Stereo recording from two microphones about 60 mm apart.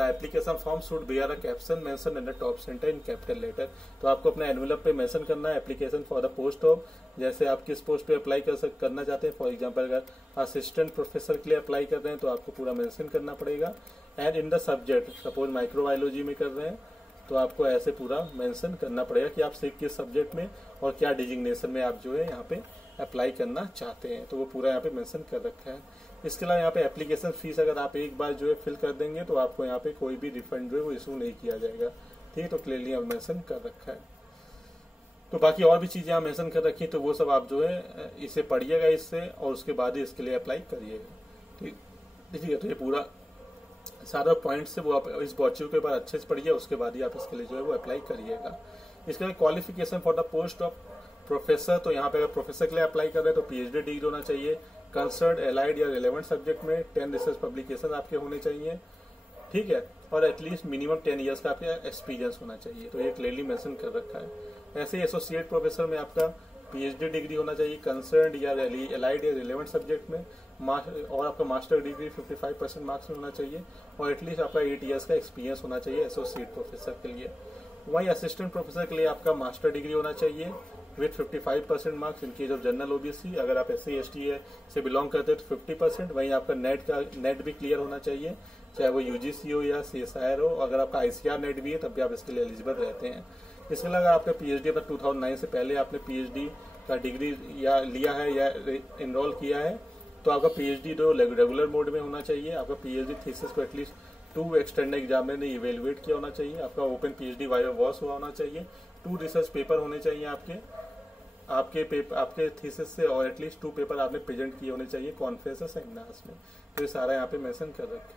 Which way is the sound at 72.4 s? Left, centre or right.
Centre.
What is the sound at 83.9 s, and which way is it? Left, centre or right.
Speech, centre.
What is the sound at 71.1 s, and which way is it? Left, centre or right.
Speech, centre.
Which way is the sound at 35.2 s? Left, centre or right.
Centre.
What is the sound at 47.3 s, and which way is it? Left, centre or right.
A man's voice, centre.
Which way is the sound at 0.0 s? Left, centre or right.
Centre.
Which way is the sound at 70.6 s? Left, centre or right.
Centre.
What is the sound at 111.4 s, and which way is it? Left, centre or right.
A man's voice, centre.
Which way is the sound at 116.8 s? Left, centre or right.
Centre.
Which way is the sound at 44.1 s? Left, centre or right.
Centre.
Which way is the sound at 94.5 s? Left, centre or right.
Centre.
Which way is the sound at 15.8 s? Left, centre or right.
Centre.